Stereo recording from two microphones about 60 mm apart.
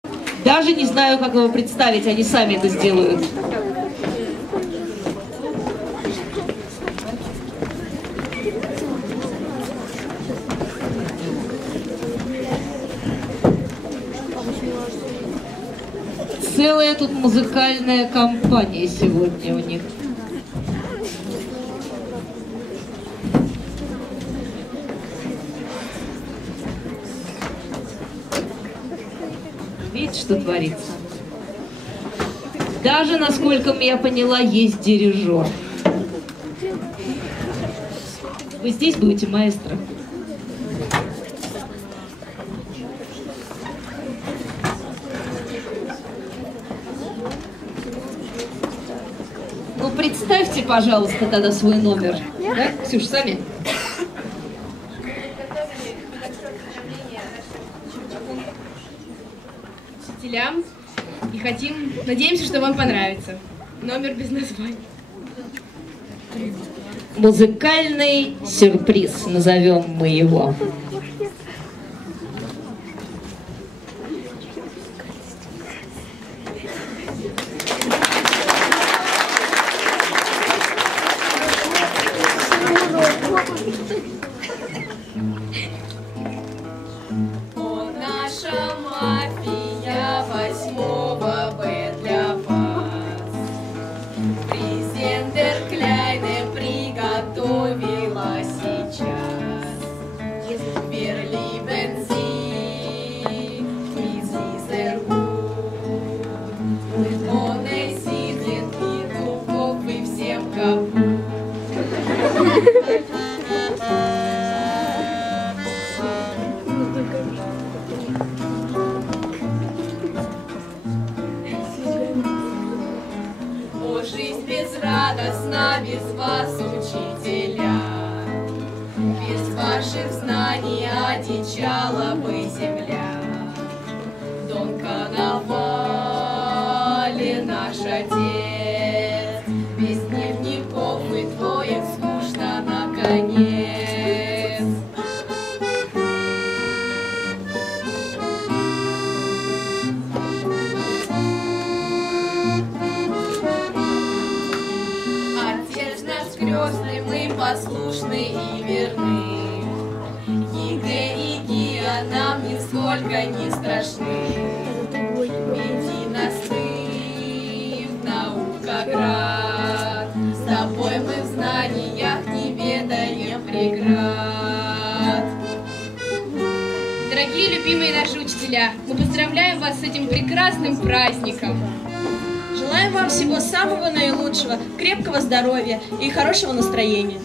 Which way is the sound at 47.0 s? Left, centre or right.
Centre.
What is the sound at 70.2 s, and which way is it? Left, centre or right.
Speech, centre.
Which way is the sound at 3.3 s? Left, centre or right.
Centre.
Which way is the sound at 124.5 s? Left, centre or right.
Centre.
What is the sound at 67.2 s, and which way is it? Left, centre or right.
A woman's voice, centre.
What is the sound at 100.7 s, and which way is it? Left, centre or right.
Music, centre.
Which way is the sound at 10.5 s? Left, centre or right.
Centre.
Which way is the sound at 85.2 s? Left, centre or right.
Right.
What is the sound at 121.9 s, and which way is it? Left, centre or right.
Music, centre.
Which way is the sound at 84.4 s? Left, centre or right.
Centre.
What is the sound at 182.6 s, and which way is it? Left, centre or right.
A woman's voice, centre.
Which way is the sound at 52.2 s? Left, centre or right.
Centre.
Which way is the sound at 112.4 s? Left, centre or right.
Centre.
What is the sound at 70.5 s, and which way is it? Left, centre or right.
Speech, centre.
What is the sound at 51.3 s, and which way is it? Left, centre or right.
A woman's voice, centre.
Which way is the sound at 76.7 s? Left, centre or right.
Centre.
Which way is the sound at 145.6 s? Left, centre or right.
Centre.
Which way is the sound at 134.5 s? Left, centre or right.
Centre.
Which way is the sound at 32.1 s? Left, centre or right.
Centre.